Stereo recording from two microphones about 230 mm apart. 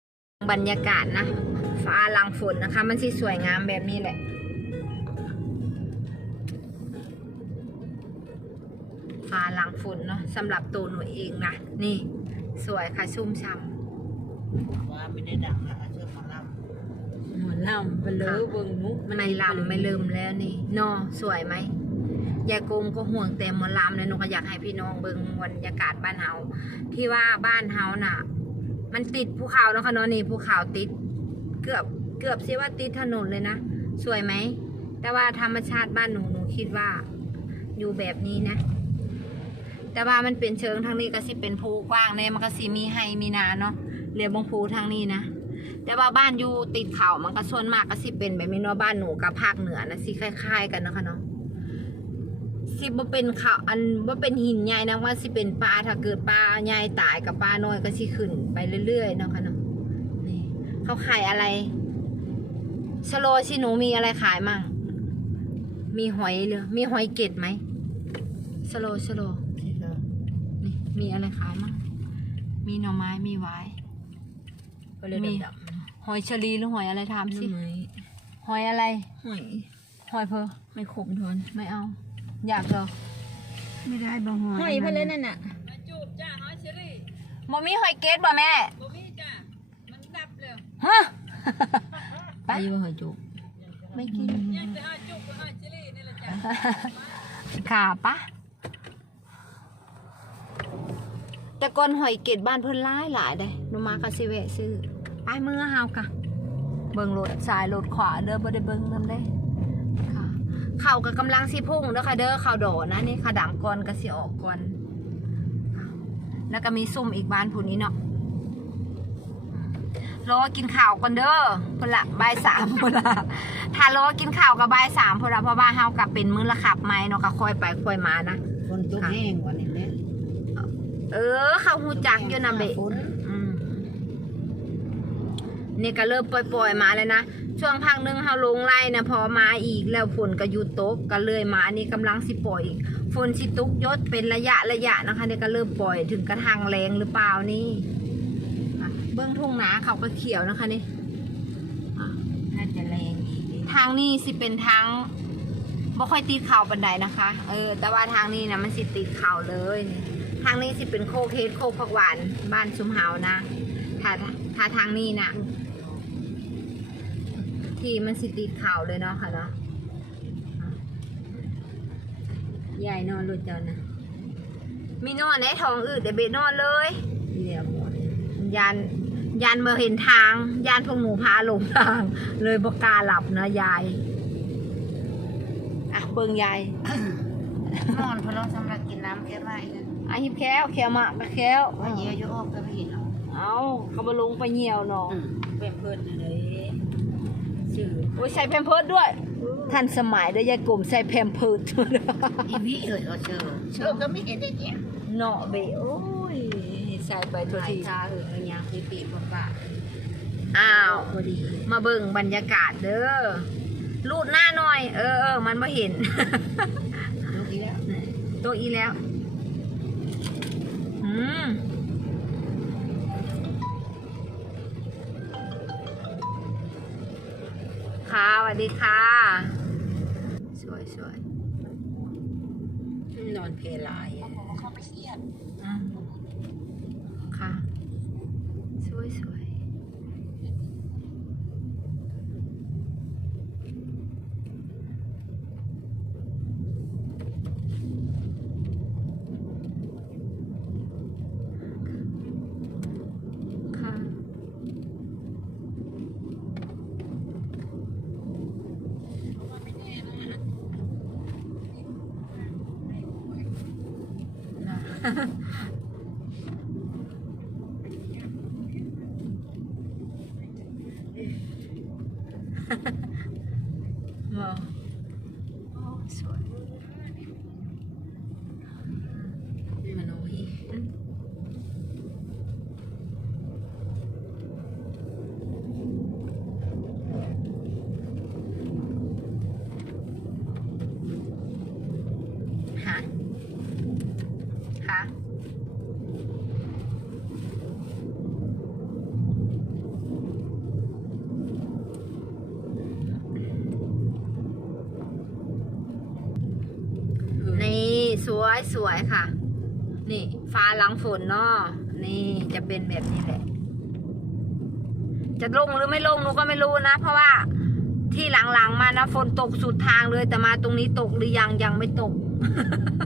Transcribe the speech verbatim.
บรรยากาศนะฟ้าหลังฝนนะคะมันสิสวยงามแบบนี้แหละฟ้าหลังฝนเนาะสำหรับตัวหนูเองนะนี่สวยค่ะชุ่มฉ่ำว่าไม่ได้ดังนะเชื่อมาล่ำหมอนล่ำไปเลยเบิ้งมุกไม่ลำไม่ลืมแล้วนี่นอสวยไหมยายกงก็ห่วงแต่หมอนลำเลยหนูก็อยากให้พี่น้องเบิ้งบรรยากาศบ้านเฮาที่ว่าบ้านเฮาน่ะมันติดภูเขาเนาะค่ะเนาะนี่ภูเขาติดเกือบเกือบเสียว่าติดถนนเลยนะสวยไหมแต่ว่าธรรมชาติบ้านหนูหนูคิดว่าอยู่แบบนี้นะแต่ว่ามันเป็นเชิงทางนี้ก็สิเป็นภูกว้างแน่มันก็สิมีให้มีนาเนาะเรียบบงภูทางนี้นะแต่ว่าบ้านอยู่ติดเขามันก็ส่วนมากก็สิเป็นแบบนี้เนาะบ้านหนูกับภาคเหนือนะสิคล้ายๆกันนะคะเนาะสิบ่เป็นเขาอันว่าเป็นหินใหญ่นะว่าสิเป็นปลาถ้าเกิดปลาใหญ่ตายกับปลาน้อยก็สิขึ้นไปเรื่อยๆเนาะค่ะเนาะนี่เขาขายอะไรชโลชิหนูมีอะไรขายมั่งมีหอยเลยมีหอยเกล็ดไหมชโลชโลนี่มีอะไรขายมั่งมีหน่อไม้มีไว้มีหอยเชอรี่หรือหอยอะไรทำสิหอยอะไรหอยหอยเพอไม่ขมทนไม่เอาอยากเหรอไม่ได้บ่หอยหอยเพื่อนเลยนั่นน่ะจูบจ้าหอยเชอรี่บ่มีหอยเกล็ดบ่แม่บ่มีจ้ามันดับเลยฮะไปบ่หอยจูบไม่กินยังจะหอยจูบกับหอยเชอรี่นี่แหละจ้าขาปะแต่ก่อนหอยเกล็ดบ้านเพื่อนหลายหลายเลยหนูมากระซิเวซื้อไปเมื่อเฮากะเบิ่งรถสายรถขวาเด้อบ่ได้เบิ่งนำได้ค่ะเขากับกำลังสิพุ่งเด้อค่ะเด้อเขาโดนะนี่ขาดำก่อนก็สิออกก่อนแล้วก็มีซุ่มอีกบ้านผู้นี้เนาะรอกินข่าวก่อนเด้อพุ่นละบ่ายสามพุ่นละถ้ารอกินข่าวกับบ่ายสามพุ่นละเพราะว่าเฮากับเป็นมื้อละขับไม้เนาะก็ค่อยไปค่อยมานะฝนตกแห้งกว่านี้แม่เออเขาหูจักอยู่นะเบะนี่ก็เริ่มปล่อยๆมาเลยนะช่วงพักนึงเขาลงไล่นะพอมาอีกแล้วฝนก็หยุดตกก็เลยมาอันนี้กำลังสิปล่อยอีกฝนสิตุกยศเป็นระยะระยะนะคะนี่ก็เริ่มปล่อยถึงกระทางแรงหรือเปล่านี่เบื้องทุ่งนาเขาก็เขียวนะคะนี่น่าจะแรงทางนี้สิเป็นทางไม่ค่อยติดเข่าบันไดนะคะเออแต่ว่าทางนี้นะมันสิติดเข่าเลยทางนี้สิเป็นโคเคสโคผักหวานบ้านชุมเฮานะถ้าถ้าทางนี้นะที่มันสิติดเข่าเลยเนาะค่ะเนาะใหญ่นอนรถเจ้านะ มีนอนในท้องอืดเดี๋ยวเบนอนเลยเดี๋ยวยานยานมาเห็นทางยานพวกหนูพาหลงทางเลยบอกกาหลับนะยายอ่ะเบิ่งยายนอนพอเราสำหรับกินน้ำแค่ไหนอ่ะหิบแค้วแค้วมากแค้วว่าเยี่ยวเยอะออกก็ไม่เห็นเอาเอาเขามาลงไปเหี่ยวเนาะแพมเพิร์ดเลยชื่อโอ้ยใส่แพมเพิร์ดด้วยทันสมัยได้ยายกลมใส่แพมเพิร์ดอีวิเลยก็เชื่อเชื่อก็ไม่เห็นได้เนี่ยเนาะเบโอ้ยใส่ไปทันทีชาเออยังคือปีกว่าอ้าวมาเบิ่งบรรยากาศเด้อลูดหน้าหน่อยเออเออมันไม่เห็นตัวอีแล้วตัวอีแล้วอืมค่ะสวัสดีค่ะสวยสวยนอนเพลายเข้าไปเครียดค่ะสวยสวยว้าวสวยมันโอ้ยฮะฮะสวยสวยค่ะนี่ฟ้าหลังฝนเนาะนี่จะเป็นแบบนี้แหละจะลงหรือไม่ลงหนูก็ไม่รู้นะเพราะว่าที่หลังๆมานะฝนตกสุดทางเลยแต่มาตรงนี้ตกหรือยังยังไม่ตก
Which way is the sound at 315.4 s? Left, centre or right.
Centre.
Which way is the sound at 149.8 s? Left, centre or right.
Centre.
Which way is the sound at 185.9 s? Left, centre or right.
Left.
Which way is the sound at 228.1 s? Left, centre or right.
Centre.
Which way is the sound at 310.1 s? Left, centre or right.
Centre.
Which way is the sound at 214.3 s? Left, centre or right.
Centre.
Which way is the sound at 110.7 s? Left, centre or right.
Centre.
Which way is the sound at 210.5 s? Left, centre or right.
Centre.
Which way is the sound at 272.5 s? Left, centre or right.
Centre.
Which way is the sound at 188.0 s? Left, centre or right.
Centre.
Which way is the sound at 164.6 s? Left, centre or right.
Centre.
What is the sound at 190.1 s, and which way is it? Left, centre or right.
A woman's voice, left.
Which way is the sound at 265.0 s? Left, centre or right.
Centre.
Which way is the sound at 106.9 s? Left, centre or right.
Centre.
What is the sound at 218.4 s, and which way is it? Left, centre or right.
Speech, centre.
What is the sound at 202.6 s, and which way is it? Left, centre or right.
A woman's voice, centre.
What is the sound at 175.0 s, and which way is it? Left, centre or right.
A woman's voice, centre.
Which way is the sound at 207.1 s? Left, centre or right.
Centre.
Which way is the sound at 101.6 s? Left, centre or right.
Left.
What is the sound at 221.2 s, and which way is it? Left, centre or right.
A woman's voice, centre.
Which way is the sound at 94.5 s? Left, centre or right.
Left.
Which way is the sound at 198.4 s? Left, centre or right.
Left.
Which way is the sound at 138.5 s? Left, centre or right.
Centre.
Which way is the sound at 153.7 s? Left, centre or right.
Centre.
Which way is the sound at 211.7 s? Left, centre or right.
Centre.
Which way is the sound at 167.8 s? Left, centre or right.
Centre.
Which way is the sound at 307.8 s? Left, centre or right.
Centre.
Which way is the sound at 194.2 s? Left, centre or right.
Left.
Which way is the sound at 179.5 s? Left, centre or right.
Centre.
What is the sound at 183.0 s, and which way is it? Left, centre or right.
A woman's voice, centre.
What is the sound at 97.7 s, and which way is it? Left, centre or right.
A woman's voice, centre.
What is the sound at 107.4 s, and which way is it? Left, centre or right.
A woman's voice, centre.